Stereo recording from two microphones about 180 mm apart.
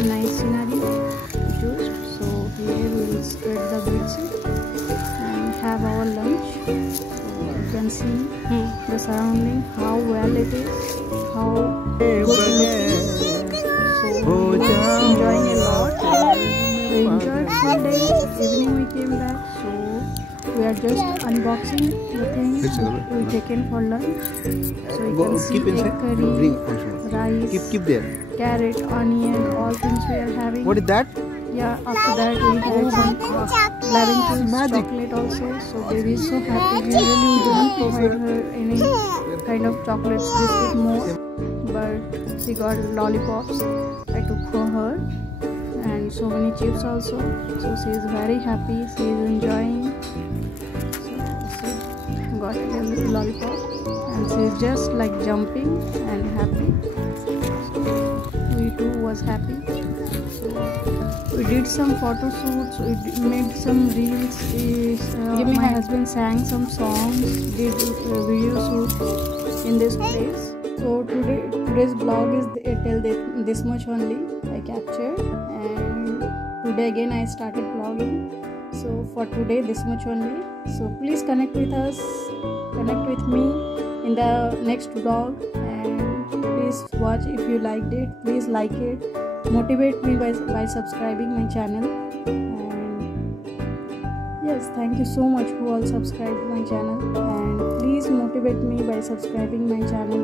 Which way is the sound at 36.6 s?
20° right (ahead or behind).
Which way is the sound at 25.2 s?
5° left (ahead or behind).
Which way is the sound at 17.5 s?
15° right (ahead or behind).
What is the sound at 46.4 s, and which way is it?
Speech, 5° left (ahead or behind).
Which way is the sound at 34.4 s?
5° left (ahead or behind).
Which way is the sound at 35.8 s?
Centre (ahead or behind).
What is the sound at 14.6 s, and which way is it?
Music, 15° right (ahead or behind).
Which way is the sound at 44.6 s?
Centre (ahead or behind).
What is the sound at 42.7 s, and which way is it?
Speech, 5° right (ahead or behind).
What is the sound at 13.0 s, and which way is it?
Music, 15° right (ahead or behind).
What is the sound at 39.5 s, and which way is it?
A child's voice, 5° left (ahead or behind).